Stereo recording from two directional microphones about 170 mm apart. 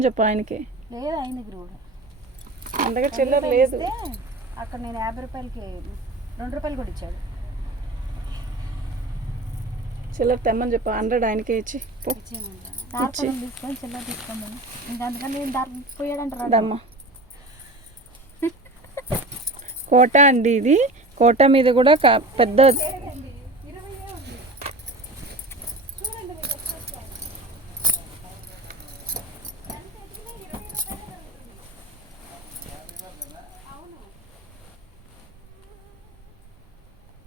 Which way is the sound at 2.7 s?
55° right (ahead or behind).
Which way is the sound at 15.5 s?
15° left (ahead or behind).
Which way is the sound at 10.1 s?
55° right (ahead or behind).